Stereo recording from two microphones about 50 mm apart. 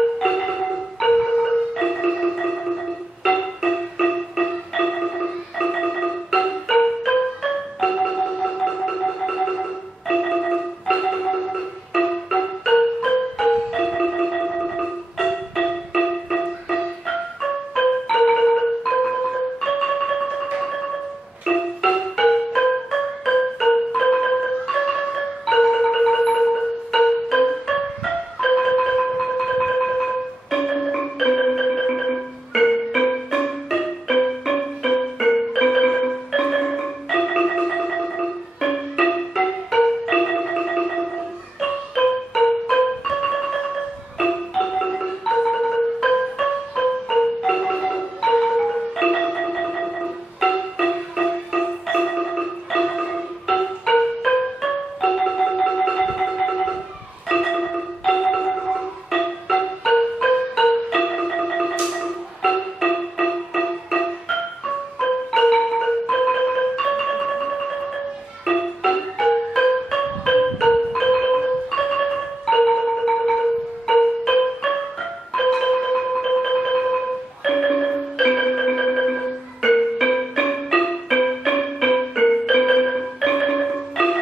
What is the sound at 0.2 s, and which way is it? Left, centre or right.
Marimba, centre.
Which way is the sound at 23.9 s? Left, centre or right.
Centre.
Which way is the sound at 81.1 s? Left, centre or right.
Centre.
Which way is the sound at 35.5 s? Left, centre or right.
Centre.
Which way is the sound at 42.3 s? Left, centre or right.
Centre.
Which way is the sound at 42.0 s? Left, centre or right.
Centre.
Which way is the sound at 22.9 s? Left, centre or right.
Centre.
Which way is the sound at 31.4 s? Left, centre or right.
Centre.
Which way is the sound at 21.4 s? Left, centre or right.
Centre.